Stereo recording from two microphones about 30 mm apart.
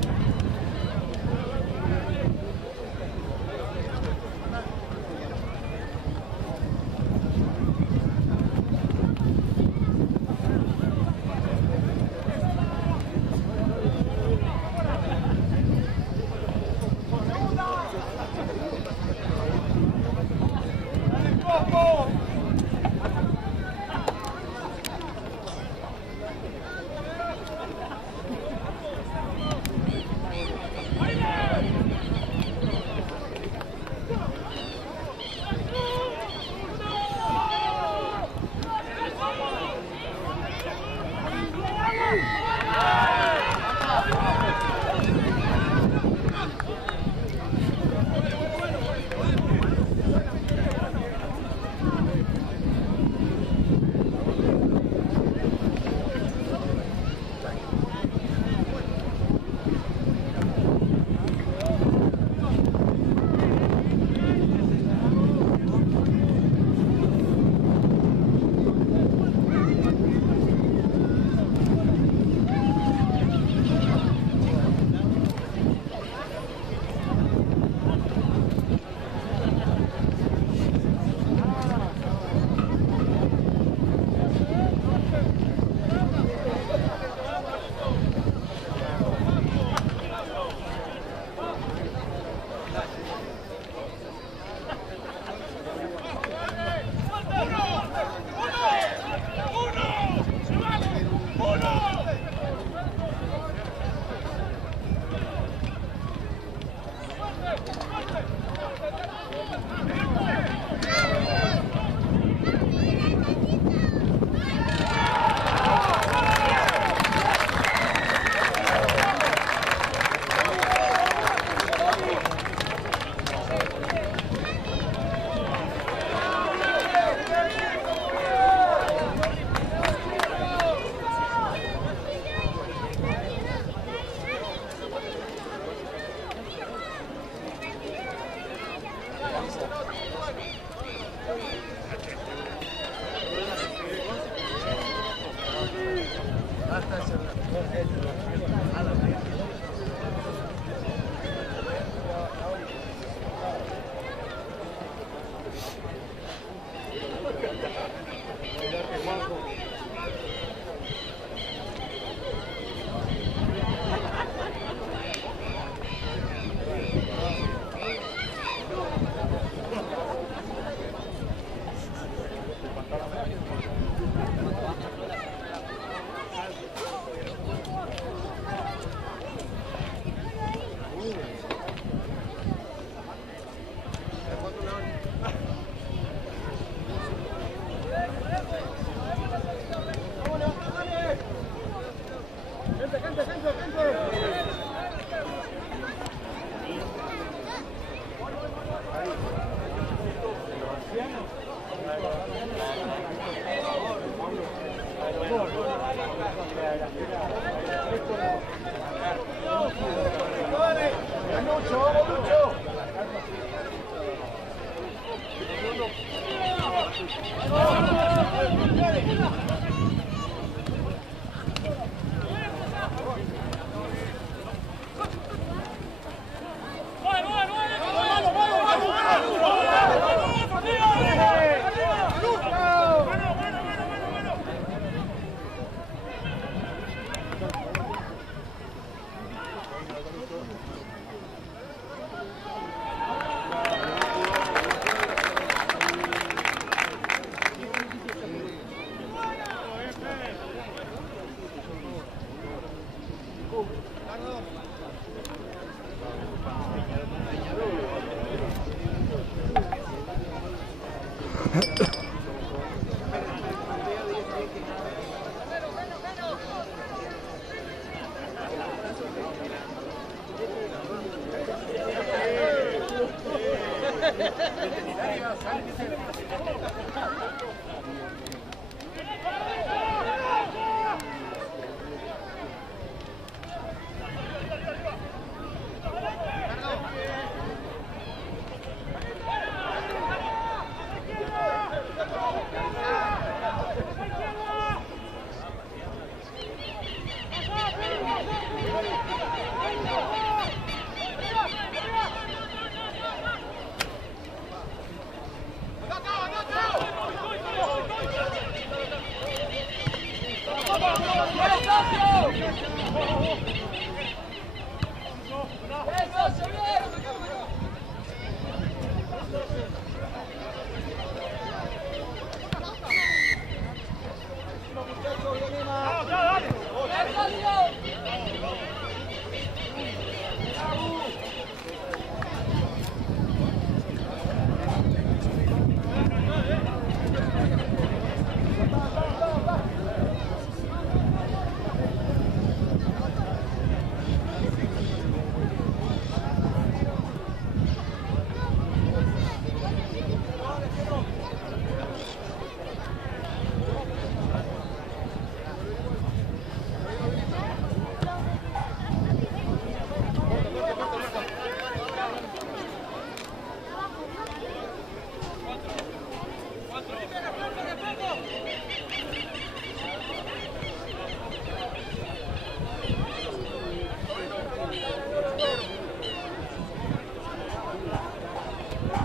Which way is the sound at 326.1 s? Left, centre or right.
Centre.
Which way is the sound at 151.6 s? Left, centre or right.
Centre.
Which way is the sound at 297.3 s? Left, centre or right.
Centre.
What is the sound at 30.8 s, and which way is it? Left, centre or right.
Honk, centre.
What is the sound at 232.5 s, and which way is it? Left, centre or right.
Boat, right.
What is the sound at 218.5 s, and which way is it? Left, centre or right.
Honk, centre.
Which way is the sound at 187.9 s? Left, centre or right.
Centre.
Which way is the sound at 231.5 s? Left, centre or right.
Right.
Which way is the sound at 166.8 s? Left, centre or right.
Left.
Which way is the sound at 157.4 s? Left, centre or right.
Centre.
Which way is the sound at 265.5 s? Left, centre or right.
Centre.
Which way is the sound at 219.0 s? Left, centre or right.
Right.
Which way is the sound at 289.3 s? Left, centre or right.
Centre.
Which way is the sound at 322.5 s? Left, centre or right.
Centre.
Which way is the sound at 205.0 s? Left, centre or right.
Right.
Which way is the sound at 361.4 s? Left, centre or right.
Right.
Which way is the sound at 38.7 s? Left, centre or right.
Centre.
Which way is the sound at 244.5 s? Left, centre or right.
Right.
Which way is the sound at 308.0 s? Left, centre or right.
Centre.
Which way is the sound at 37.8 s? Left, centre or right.
Centre.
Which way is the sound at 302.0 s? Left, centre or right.
Left.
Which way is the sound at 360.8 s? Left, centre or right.
Centre.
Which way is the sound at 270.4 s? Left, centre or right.
Centre.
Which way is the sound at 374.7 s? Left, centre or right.
Centre.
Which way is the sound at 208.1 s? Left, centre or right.
Centre.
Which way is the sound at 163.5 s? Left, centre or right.
Left.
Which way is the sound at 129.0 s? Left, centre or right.
Centre.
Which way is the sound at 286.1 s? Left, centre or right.
Centre.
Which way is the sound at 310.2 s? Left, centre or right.
Left.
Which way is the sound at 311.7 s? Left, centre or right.
Centre.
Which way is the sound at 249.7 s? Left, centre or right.
Right.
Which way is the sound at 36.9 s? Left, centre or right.
Centre.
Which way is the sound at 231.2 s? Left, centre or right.
Right.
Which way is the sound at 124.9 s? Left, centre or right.
Centre.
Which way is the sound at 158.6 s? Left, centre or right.
Left.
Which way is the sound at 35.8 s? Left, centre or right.
Centre.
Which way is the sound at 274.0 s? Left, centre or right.
Right.